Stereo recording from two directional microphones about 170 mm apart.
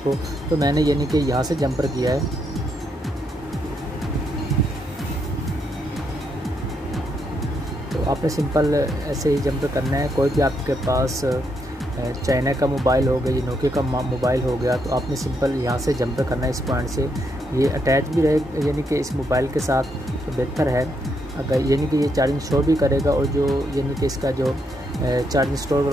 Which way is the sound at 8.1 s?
20° right (ahead or behind).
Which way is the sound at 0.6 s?
20° right (ahead or behind).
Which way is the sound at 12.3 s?
20° right (ahead or behind).